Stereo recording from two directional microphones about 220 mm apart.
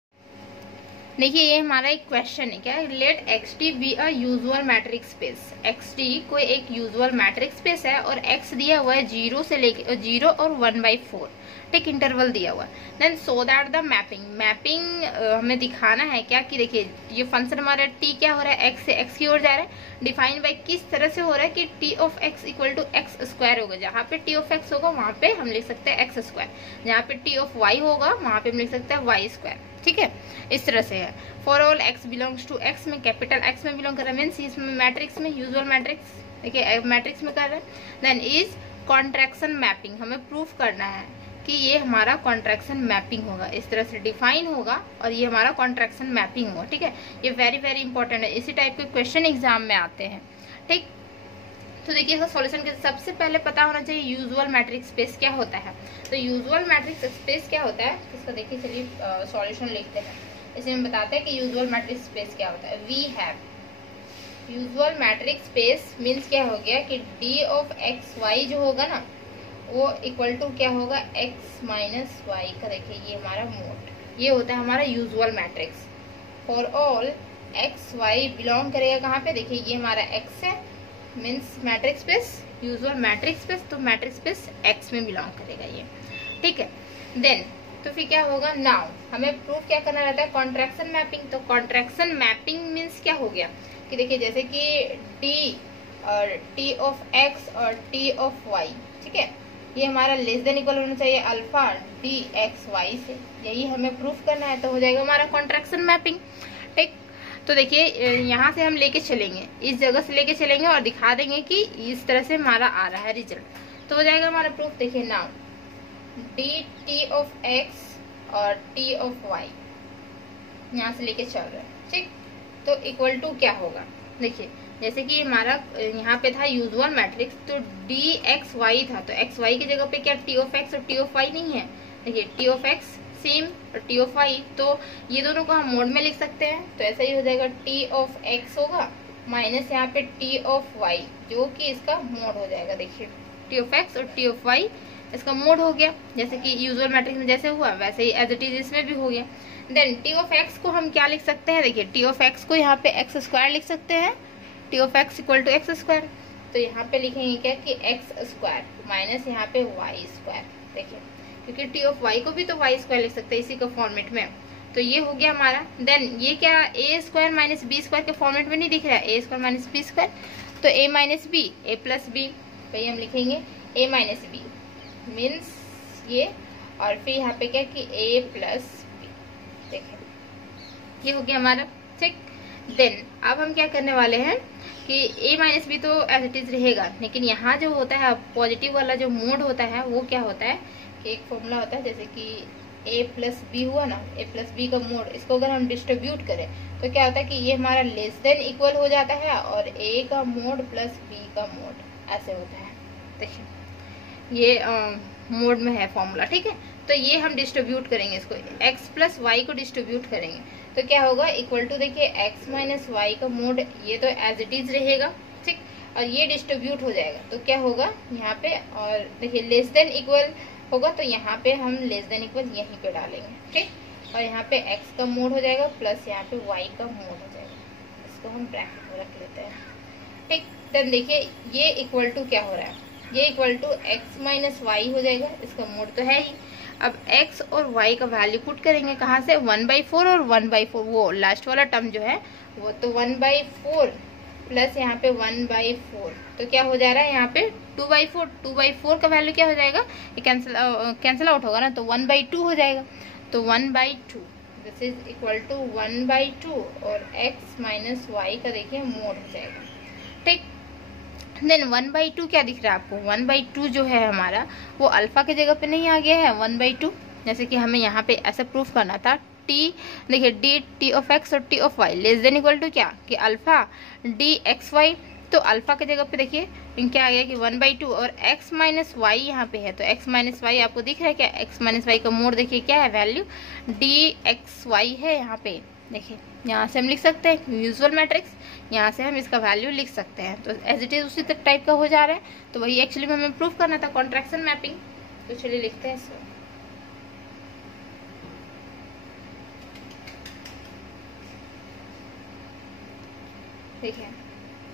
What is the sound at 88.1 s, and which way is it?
A woman's voice, 40° left (ahead or behind).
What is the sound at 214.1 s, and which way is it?
A woman's voice, 40° left (ahead or behind).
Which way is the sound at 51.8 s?
50° left (ahead or behind).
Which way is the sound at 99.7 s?
30° left (ahead or behind).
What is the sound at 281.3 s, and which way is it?
A woman's voice, 45° left (ahead or behind).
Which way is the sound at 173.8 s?
35° left (ahead or behind).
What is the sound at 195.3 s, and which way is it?
A woman's voice, 30° left (ahead or behind).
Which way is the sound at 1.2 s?
40° left (ahead or behind).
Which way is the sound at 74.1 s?
45° left (ahead or behind).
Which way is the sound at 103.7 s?
30° left (ahead or behind).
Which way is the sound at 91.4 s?
45° left (ahead or behind).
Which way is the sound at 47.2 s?
50° left (ahead or behind).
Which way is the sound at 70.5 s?
40° left (ahead or behind).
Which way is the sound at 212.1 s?
35° left (ahead or behind).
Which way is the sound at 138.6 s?
35° left (ahead or behind).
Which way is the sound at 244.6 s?
40° left (ahead or behind).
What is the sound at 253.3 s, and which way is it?
A woman's voice, 45° left (ahead or behind).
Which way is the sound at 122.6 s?
40° left (ahead or behind).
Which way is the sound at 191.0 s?
35° left (ahead or behind).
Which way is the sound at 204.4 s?
45° left (ahead or behind).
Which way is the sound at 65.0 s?
40° left (ahead or behind).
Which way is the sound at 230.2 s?
35° left (ahead or behind).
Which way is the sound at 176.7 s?
35° left (ahead or behind).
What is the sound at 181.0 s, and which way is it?
A woman's voice, 50° left (ahead or behind).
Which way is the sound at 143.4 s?
50° left (ahead or behind).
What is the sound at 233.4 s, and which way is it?
A woman's voice, 35° left (ahead or behind).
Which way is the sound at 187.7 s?
45° left (ahead or behind).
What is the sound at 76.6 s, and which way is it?
A woman's voice, 35° left (ahead or behind).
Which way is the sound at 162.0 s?
45° left (ahead or behind).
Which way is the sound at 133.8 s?
45° left (ahead or behind).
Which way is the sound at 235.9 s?
45° left (ahead or behind).